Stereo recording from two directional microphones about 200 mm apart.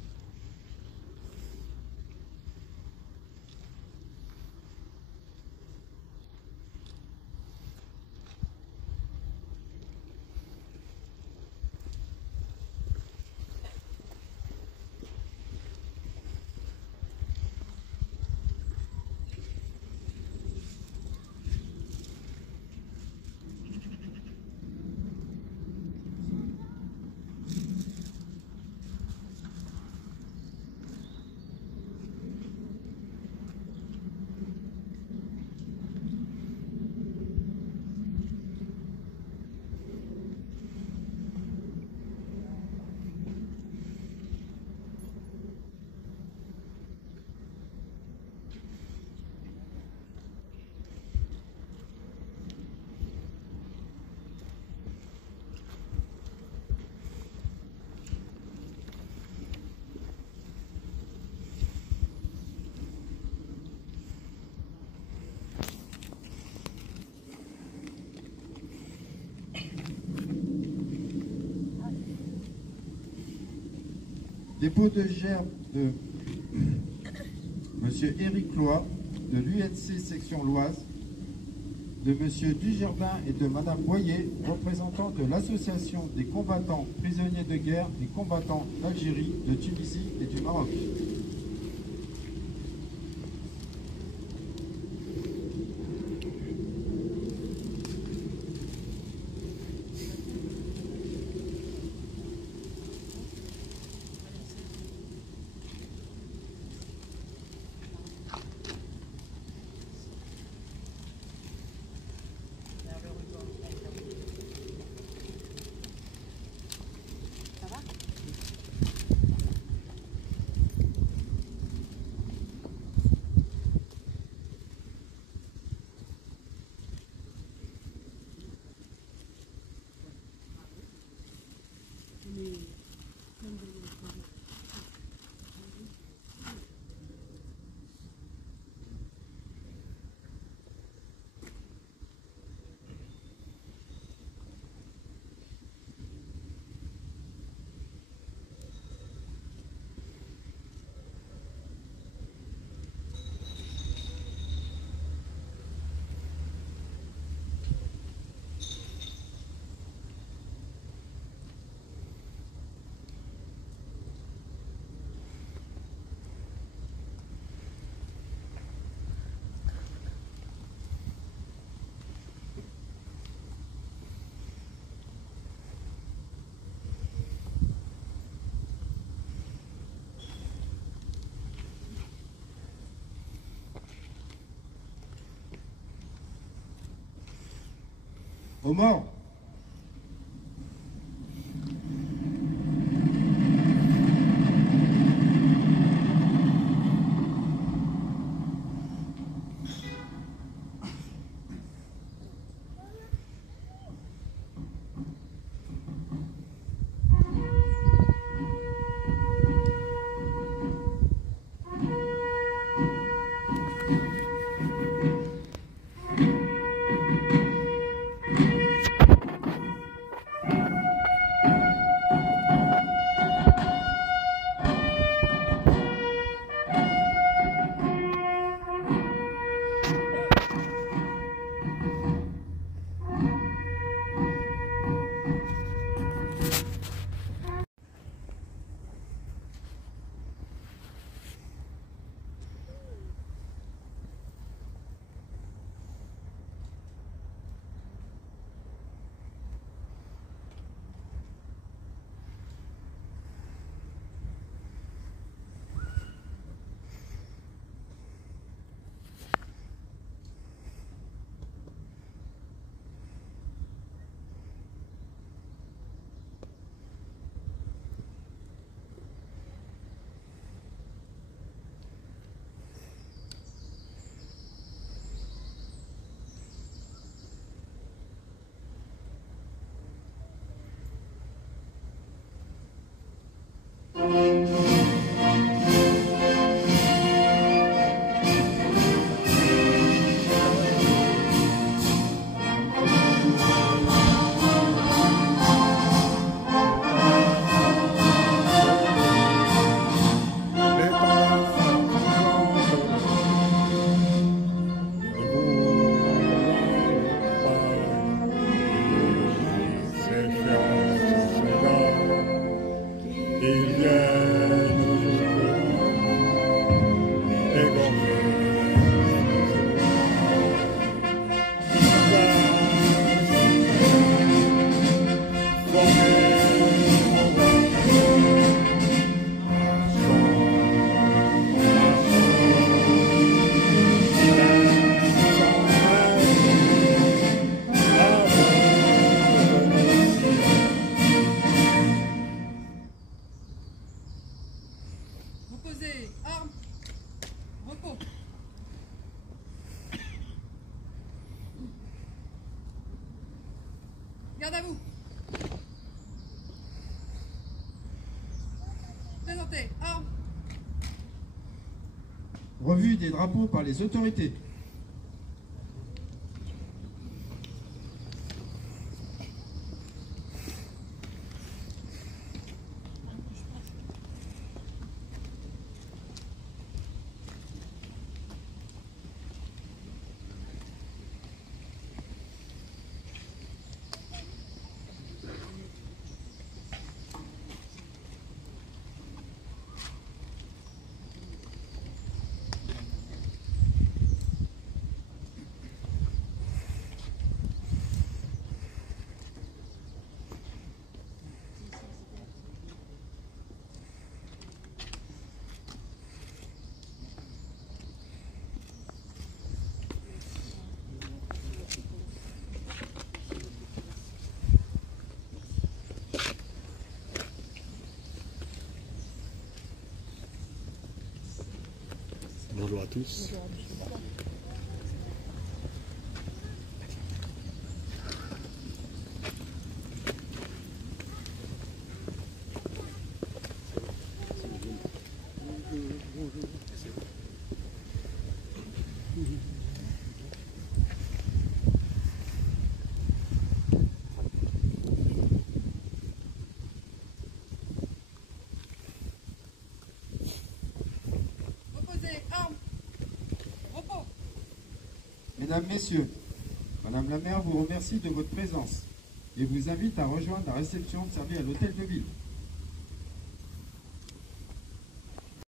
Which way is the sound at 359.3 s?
40° left (ahead or behind).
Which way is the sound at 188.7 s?
45° left (ahead or behind).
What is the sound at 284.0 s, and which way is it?
Music, 50° right (ahead or behind).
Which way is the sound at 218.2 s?
55° right (ahead or behind).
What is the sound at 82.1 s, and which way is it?
Speech, 45° left (ahead or behind).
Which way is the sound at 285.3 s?
35° right (ahead or behind).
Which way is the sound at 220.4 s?
45° right (ahead or behind).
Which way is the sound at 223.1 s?
30° right (ahead or behind).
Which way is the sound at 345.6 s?
40° left (ahead or behind).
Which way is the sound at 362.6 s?
40° left (ahead or behind).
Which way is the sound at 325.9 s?
40° left (ahead or behind).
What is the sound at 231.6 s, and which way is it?
Music, 45° right (ahead or behind).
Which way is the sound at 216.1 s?
55° right (ahead or behind).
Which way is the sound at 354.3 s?
40° left (ahead or behind).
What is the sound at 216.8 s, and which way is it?
Train, 55° right (ahead or behind).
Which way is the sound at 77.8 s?
50° left (ahead or behind).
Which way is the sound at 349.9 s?
35° left (ahead or behind).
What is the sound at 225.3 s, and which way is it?
Music, 30° right (ahead or behind).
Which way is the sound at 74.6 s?
50° left (ahead or behind).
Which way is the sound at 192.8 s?
45° left (ahead or behind).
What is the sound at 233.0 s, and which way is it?
Music, 45° right (ahead or behind).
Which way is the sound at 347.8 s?
40° left (ahead or behind).